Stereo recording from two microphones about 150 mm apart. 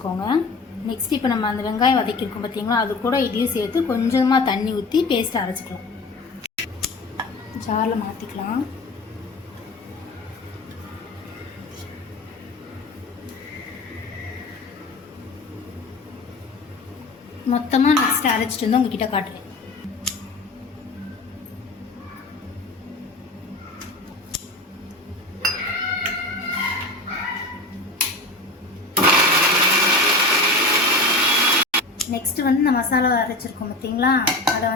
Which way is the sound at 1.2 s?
30° left (ahead or behind).